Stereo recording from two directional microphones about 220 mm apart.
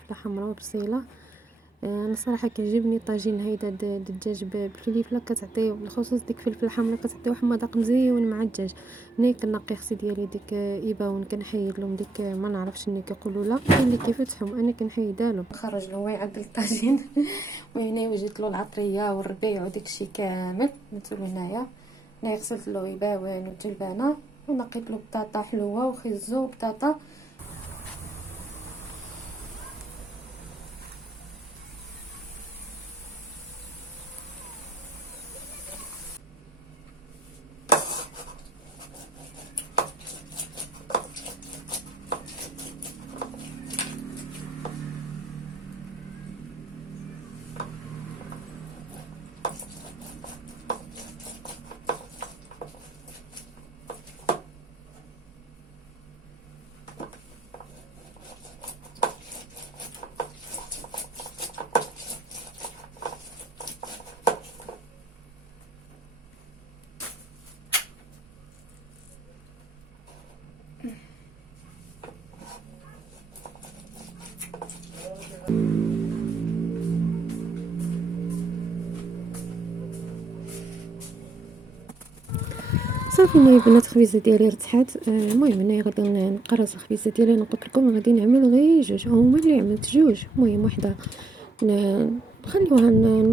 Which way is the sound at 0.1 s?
10° right (ahead or behind).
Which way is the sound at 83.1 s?
15° right (ahead or behind).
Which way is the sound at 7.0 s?
5° left (ahead or behind).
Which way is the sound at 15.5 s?
15° left (ahead or behind).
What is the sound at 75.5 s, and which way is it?
Speech, centre (ahead or behind).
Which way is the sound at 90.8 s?
20° right (ahead or behind).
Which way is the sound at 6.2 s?
10° right (ahead or behind).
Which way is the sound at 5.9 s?
5° left (ahead or behind).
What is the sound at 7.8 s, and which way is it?
A woman's voice, 10° right (ahead or behind).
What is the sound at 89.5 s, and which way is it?
Speech, 90° right.